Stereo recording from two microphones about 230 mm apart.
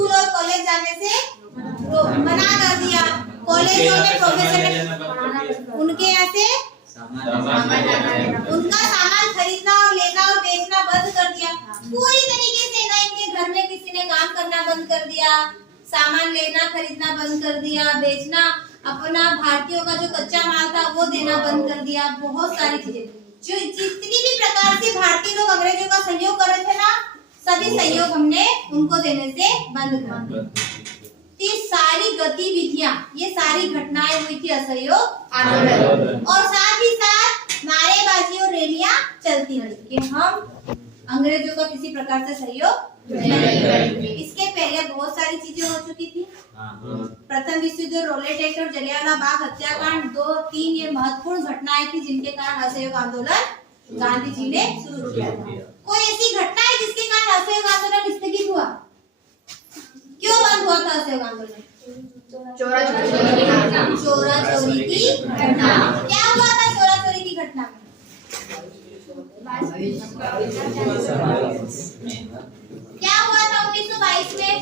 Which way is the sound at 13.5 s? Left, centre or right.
Right.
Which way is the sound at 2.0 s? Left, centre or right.
Right.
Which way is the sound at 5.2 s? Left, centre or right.
Right.